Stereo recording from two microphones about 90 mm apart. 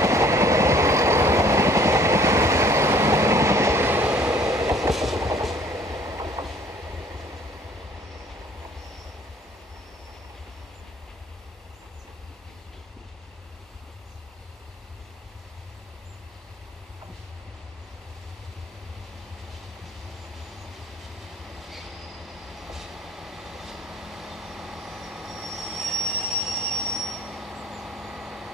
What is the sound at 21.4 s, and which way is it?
Train, centre (ahead or behind).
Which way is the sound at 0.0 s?
30° right (ahead or behind).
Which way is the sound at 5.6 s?
35° right (ahead or behind).